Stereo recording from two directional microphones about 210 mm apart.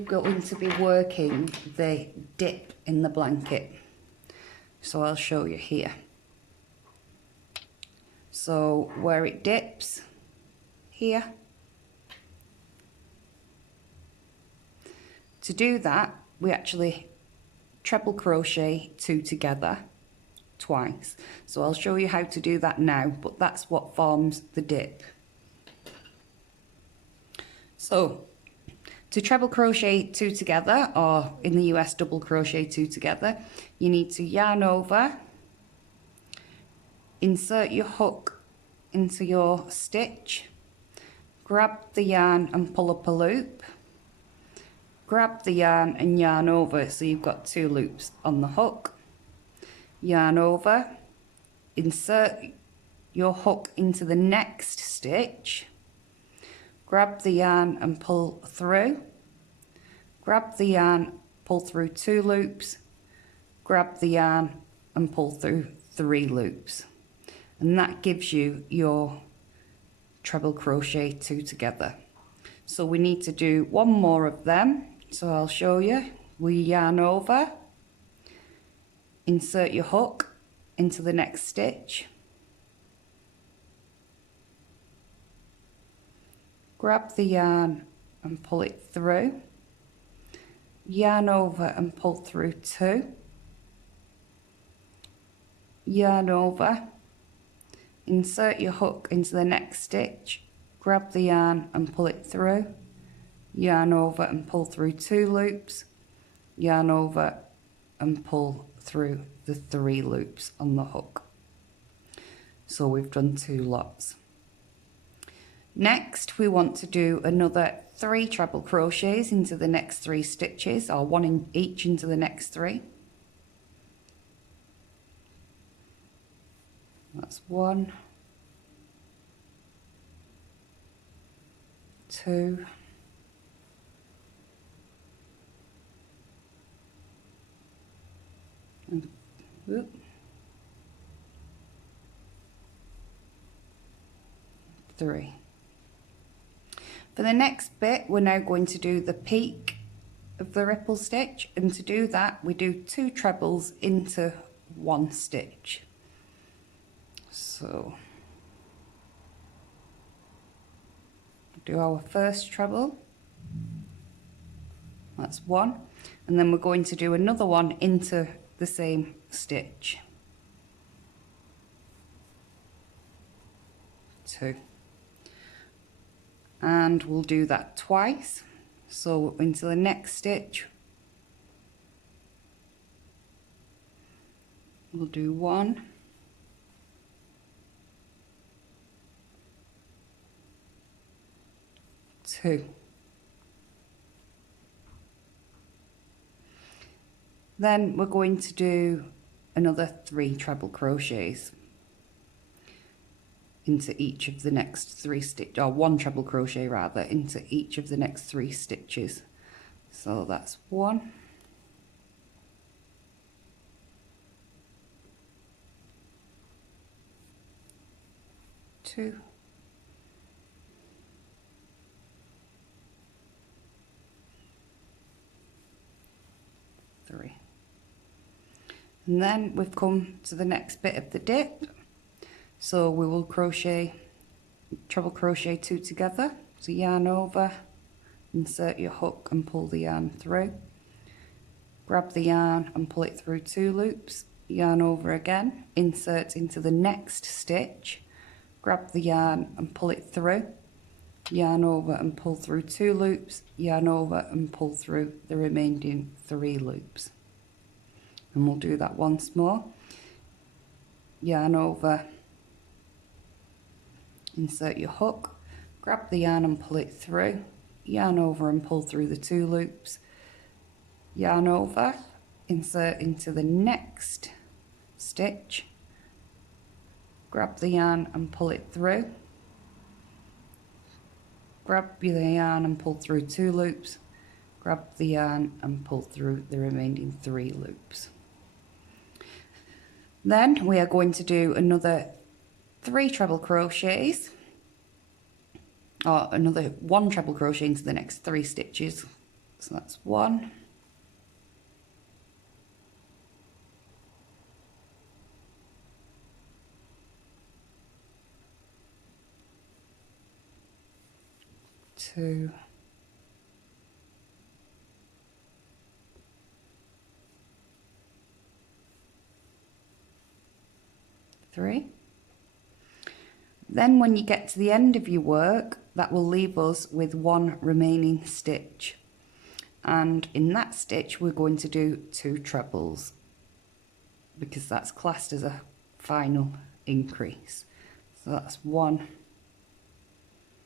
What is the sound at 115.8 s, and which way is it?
Speech, 35° right (ahead or behind).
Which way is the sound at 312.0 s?
35° right (ahead or behind).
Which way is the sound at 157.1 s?
35° right (ahead or behind).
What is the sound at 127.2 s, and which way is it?
Speech, 35° right (ahead or behind).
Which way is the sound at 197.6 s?
35° right (ahead or behind).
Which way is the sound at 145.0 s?
35° right (ahead or behind).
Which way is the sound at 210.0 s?
35° right (ahead or behind).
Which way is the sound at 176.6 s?
35° right (ahead or behind).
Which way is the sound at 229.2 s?
30° right (ahead or behind).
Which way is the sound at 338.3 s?
35° right (ahead or behind).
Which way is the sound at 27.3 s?
30° right (ahead or behind).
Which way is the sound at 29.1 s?
40° right (ahead or behind).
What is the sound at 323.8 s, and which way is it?
Speech, 35° right (ahead or behind).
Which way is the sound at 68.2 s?
35° right (ahead or behind).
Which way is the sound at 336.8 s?
35° right (ahead or behind).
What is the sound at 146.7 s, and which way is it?
A woman's voice, 35° right (ahead or behind).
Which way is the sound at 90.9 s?
35° right (ahead or behind).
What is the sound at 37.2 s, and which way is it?
Speech, 35° right (ahead or behind).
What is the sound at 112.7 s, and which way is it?
Speech, 35° right (ahead or behind).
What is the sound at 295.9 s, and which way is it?
Speech, 35° right (ahead or behind).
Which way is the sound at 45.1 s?
35° right (ahead or behind).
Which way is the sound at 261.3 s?
35° right (ahead or behind).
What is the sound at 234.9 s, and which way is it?
Speech, 35° right (ahead or behind).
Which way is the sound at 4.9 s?
35° right (ahead or behind).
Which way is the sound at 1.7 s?
35° right (ahead or behind).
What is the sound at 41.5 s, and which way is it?
Speech, 35° right (ahead or behind).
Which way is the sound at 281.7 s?
35° right (ahead or behind).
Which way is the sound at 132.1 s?
35° right (ahead or behind).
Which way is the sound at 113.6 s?
35° right (ahead or behind).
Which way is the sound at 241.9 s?
35° right (ahead or behind).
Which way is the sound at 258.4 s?
35° right (ahead or behind).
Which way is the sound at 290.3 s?
35° right (ahead or behind).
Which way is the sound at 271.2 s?
30° right (ahead or behind).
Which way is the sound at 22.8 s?
35° right (ahead or behind).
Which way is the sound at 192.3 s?
35° right (ahead or behind).